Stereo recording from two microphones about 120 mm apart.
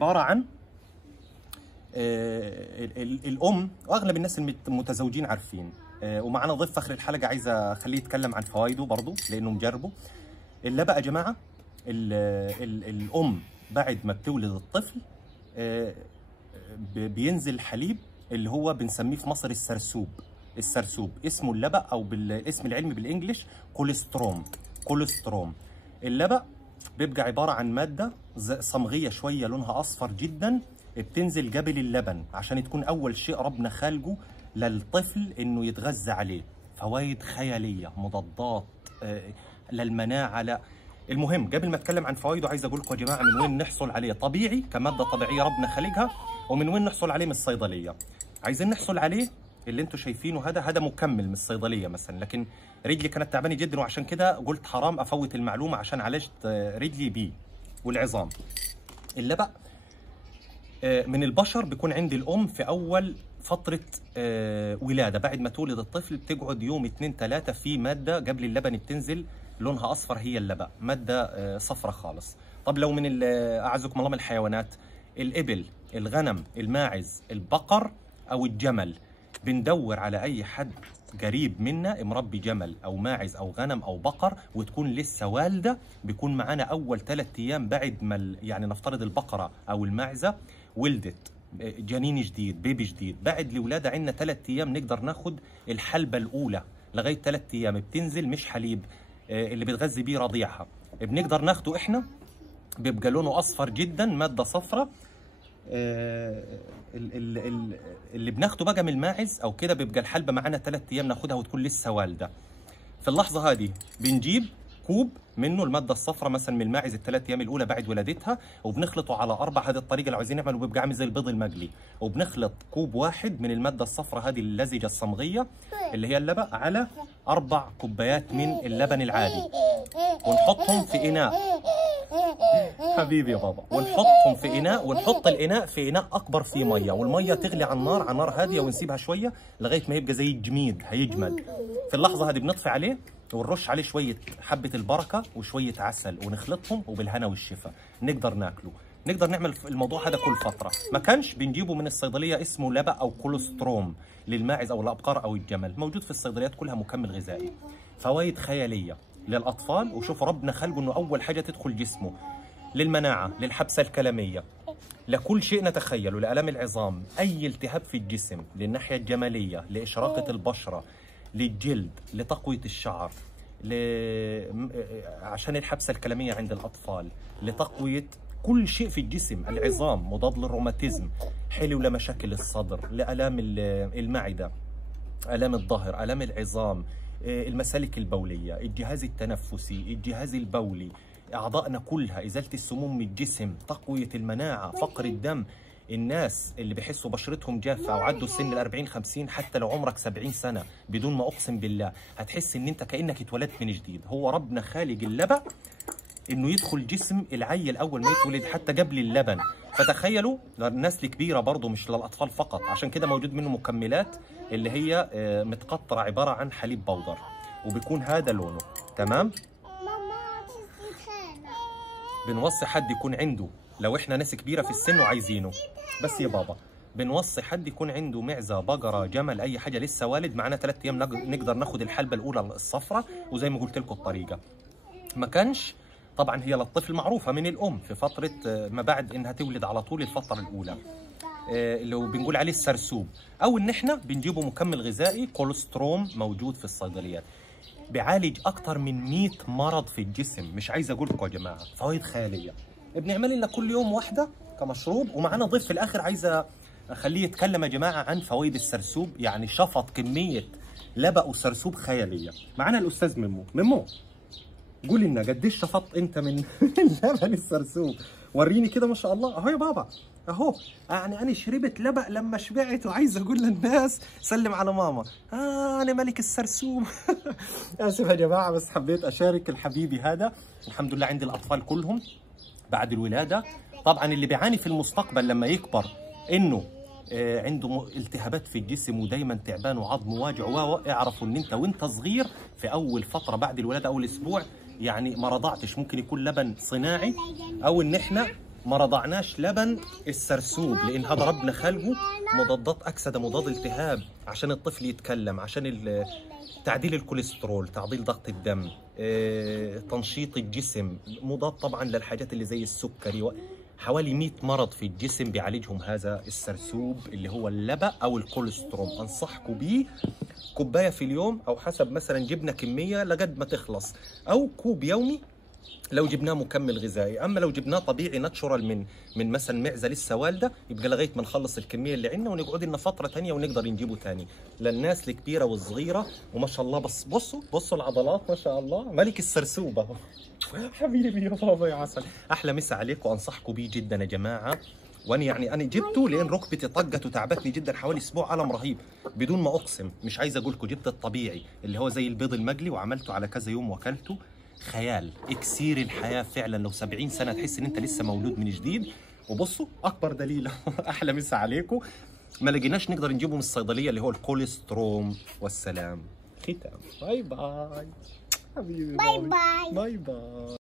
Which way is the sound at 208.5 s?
15° right (ahead or behind).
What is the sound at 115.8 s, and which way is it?
Speech, 10° right (ahead or behind).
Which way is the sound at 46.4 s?
15° right (ahead or behind).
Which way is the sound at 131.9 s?
40° right (ahead or behind).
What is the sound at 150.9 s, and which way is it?
Speech, 15° right (ahead or behind).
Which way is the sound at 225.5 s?
90° right.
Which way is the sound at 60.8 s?
10° right (ahead or behind).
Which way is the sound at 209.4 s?
35° right (ahead or behind).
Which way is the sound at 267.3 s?
15° right (ahead or behind).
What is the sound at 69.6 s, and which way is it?
A man's voice, 10° right (ahead or behind).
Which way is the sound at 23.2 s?
20° right (ahead or behind).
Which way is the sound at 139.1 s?
20° right (ahead or behind).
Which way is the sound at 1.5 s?
30° right (ahead or behind).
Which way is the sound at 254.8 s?
25° right (ahead or behind).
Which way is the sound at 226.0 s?
20° right (ahead or behind).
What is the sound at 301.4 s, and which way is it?
Speech, centre (ahead or behind).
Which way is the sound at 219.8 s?
75° right (ahead or behind).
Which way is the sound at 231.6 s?
15° right (ahead or behind).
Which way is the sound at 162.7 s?
15° right (ahead or behind).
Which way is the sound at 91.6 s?
10° right (ahead or behind).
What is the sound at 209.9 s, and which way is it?
Speech, 15° right (ahead or behind).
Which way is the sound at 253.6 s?
30° right (ahead or behind).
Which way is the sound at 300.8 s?
5° right (ahead or behind).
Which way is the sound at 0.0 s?
10° right (ahead or behind).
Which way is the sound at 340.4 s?
15° right (ahead or behind).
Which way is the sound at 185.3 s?
15° right (ahead or behind).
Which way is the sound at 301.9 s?
45° right (ahead or behind).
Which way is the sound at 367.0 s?
Centre (ahead or behind).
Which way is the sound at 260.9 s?
20° right (ahead or behind).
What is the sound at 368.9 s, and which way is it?
A child's voice, 55° right (ahead or behind).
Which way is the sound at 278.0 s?
25° right (ahead or behind).